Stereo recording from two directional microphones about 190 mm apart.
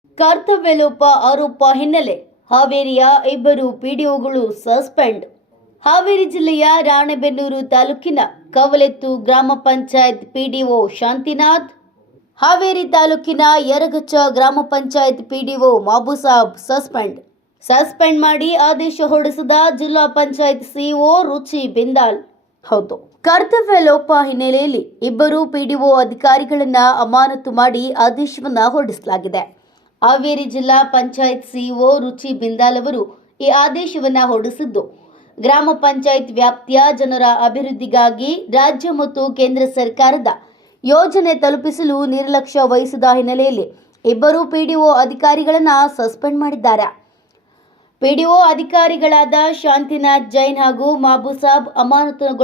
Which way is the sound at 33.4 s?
45° left (ahead or behind).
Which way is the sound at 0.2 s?
35° left (ahead or behind).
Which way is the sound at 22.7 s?
20° left (ahead or behind).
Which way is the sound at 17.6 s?
35° left (ahead or behind).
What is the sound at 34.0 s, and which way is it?
A woman's voice, 25° left (ahead or behind).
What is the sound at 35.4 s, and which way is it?
A woman's voice, 25° left (ahead or behind).